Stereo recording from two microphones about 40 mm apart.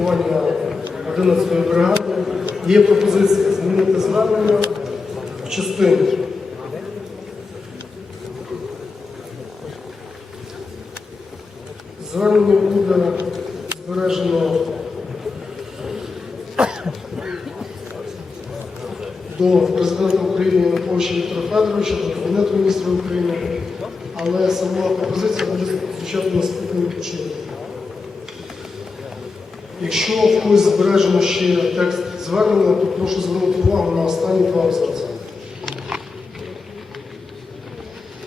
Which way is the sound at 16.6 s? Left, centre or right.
Centre.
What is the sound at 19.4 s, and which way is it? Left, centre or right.
A man's voice, centre.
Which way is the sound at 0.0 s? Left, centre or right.
Centre.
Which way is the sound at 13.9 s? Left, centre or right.
Centre.